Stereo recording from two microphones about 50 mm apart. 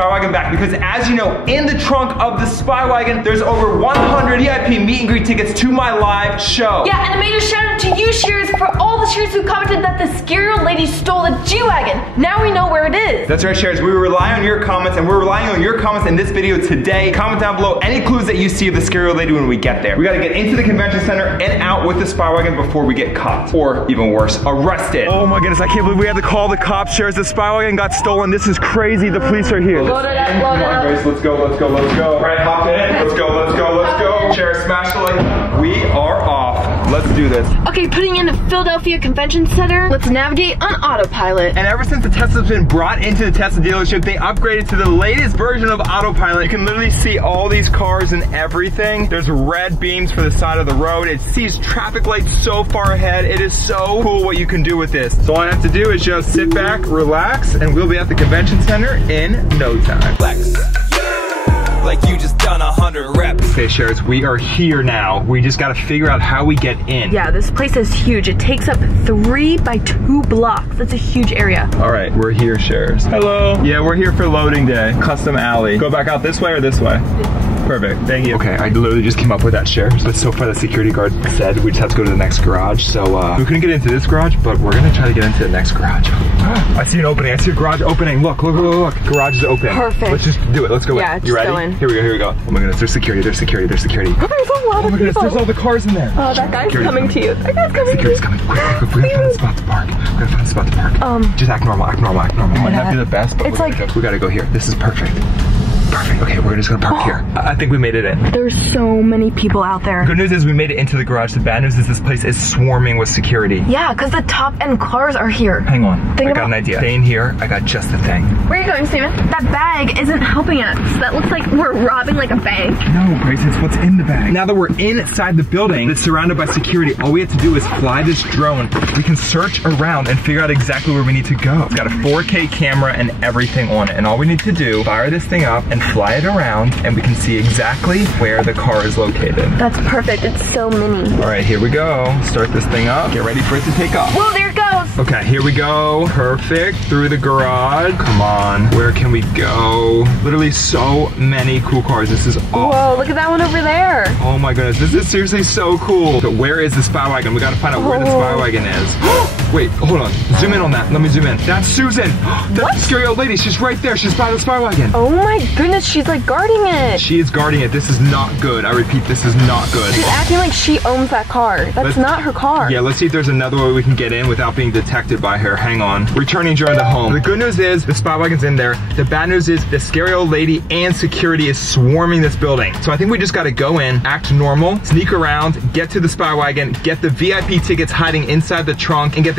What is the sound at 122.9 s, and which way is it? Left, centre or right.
Speech, left.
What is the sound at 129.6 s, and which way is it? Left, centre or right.
Speech, centre.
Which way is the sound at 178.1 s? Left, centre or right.
Centre.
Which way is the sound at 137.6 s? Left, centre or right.
Centre.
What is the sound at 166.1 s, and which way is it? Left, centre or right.
Speech, centre.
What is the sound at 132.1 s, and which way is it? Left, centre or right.
Speech, centre.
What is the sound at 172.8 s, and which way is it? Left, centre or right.
Speech, right.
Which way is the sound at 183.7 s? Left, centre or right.
Centre.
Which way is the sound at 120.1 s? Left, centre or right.
Centre.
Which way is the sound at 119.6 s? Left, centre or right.
Centre.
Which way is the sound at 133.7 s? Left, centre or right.
Left.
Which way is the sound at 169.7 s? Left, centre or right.
Centre.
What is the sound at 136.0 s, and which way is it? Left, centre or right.
Speech, centre.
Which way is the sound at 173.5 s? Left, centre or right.
Centre.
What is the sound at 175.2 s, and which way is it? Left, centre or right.
Speech, centre.